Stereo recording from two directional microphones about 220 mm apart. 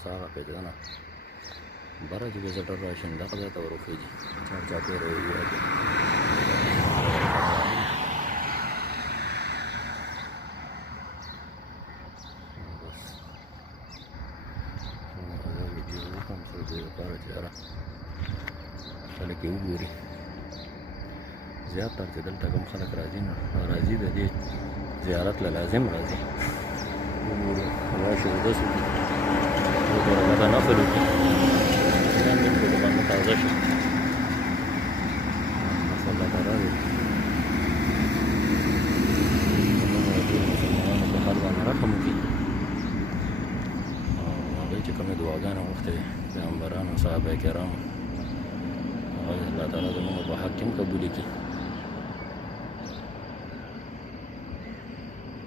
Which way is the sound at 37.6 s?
50° right (ahead or behind).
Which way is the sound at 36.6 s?
45° right (ahead or behind).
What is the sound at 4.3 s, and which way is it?
Speech, 55° left (ahead or behind).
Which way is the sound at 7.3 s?
20° right (ahead or behind).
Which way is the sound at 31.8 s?
50° right (ahead or behind).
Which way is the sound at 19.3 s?
10° right (ahead or behind).